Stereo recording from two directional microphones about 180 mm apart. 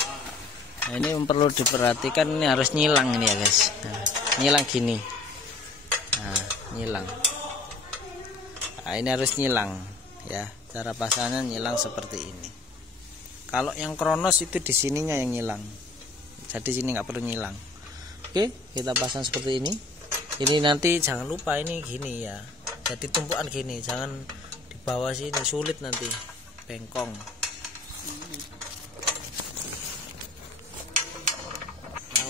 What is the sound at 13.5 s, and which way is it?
Speech, centre (ahead or behind).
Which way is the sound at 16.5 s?
10° right (ahead or behind).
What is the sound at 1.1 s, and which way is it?
Stir, 25° left (ahead or behind).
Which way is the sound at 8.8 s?
5° right (ahead or behind).